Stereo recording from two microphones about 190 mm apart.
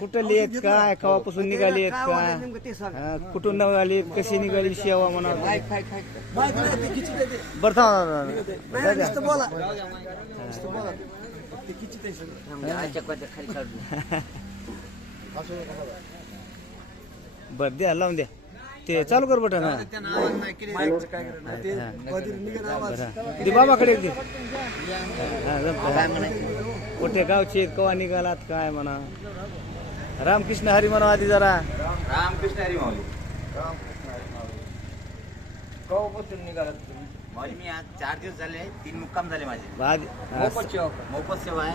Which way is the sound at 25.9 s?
45° left (ahead or behind).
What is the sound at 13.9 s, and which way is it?
A man's voice, 35° left (ahead or behind).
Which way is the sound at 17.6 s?
35° left (ahead or behind).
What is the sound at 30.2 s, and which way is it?
Speech, 30° left (ahead or behind).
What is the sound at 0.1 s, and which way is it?
A man's voice, 35° left (ahead or behind).